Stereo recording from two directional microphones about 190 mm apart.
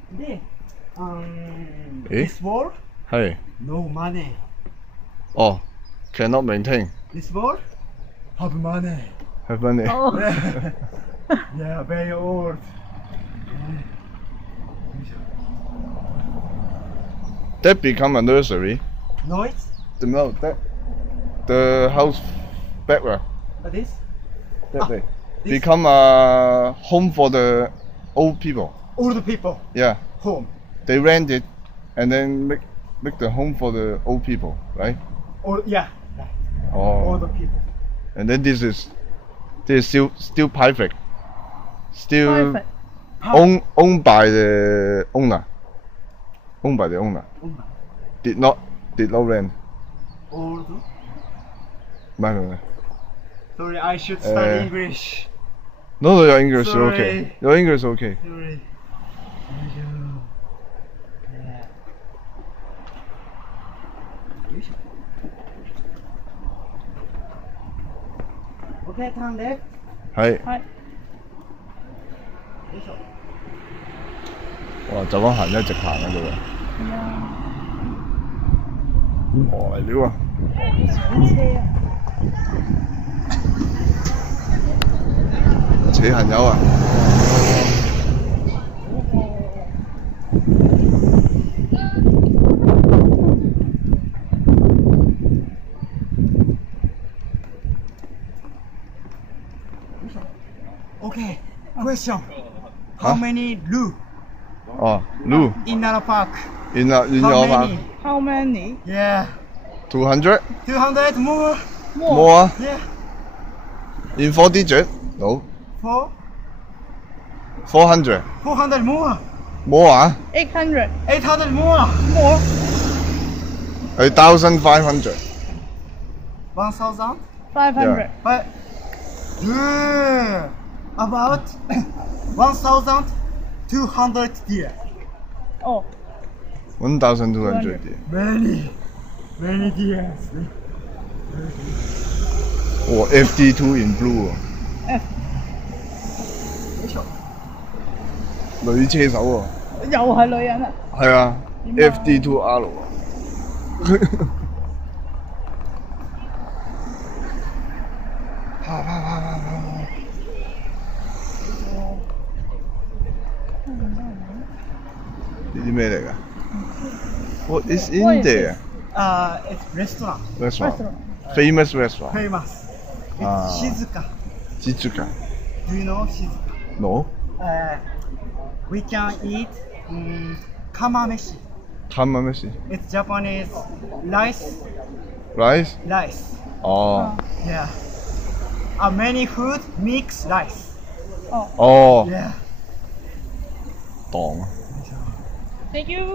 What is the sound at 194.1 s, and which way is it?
Speech, 5° right (ahead or behind).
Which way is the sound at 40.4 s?
5° right (ahead or behind).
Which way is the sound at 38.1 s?
5° left (ahead or behind).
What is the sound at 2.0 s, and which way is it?
Speech, 5° right (ahead or behind).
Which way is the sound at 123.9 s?
5° right (ahead or behind).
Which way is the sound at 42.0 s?
5° right (ahead or behind).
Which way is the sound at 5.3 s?
10° right (ahead or behind).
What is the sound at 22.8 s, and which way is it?
A man's voice, 15° right (ahead or behind).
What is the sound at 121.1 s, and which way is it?
Speech, centre (ahead or behind).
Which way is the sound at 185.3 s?
5° left (ahead or behind).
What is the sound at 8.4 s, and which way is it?
A man's voice, 15° right (ahead or behind).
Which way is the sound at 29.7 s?
15° right (ahead or behind).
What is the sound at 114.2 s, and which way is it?
Speech, 5° right (ahead or behind).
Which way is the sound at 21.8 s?
5° right (ahead or behind).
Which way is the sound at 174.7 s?
5° left (ahead or behind).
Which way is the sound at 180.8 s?
5° left (ahead or behind).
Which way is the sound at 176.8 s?
5° left (ahead or behind).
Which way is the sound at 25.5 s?
10° right (ahead or behind).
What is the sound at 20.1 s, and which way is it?
A man's voice, 10° right (ahead or behind).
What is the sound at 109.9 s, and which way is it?
Speech, centre (ahead or behind).